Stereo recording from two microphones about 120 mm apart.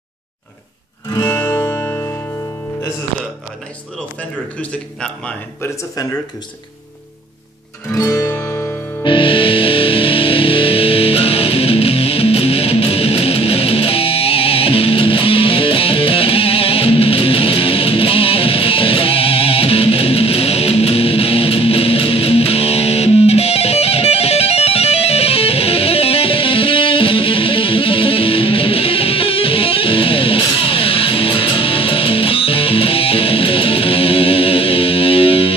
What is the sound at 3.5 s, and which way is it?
Speech, 5° left (ahead or behind).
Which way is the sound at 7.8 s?
25° left (ahead or behind).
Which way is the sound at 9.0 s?
45° left (ahead or behind).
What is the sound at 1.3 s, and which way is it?
Music, 20° left (ahead or behind).